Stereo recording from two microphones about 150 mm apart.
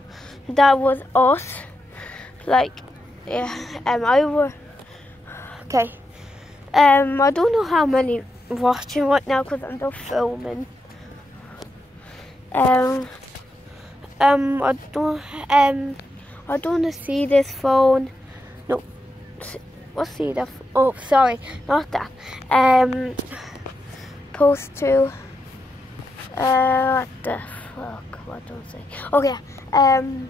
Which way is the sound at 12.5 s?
15° left (ahead or behind).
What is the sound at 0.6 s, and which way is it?
A woman's voice, 5° left (ahead or behind).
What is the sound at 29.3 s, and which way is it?
A child's voice, 25° left (ahead or behind).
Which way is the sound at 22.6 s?
Centre (ahead or behind).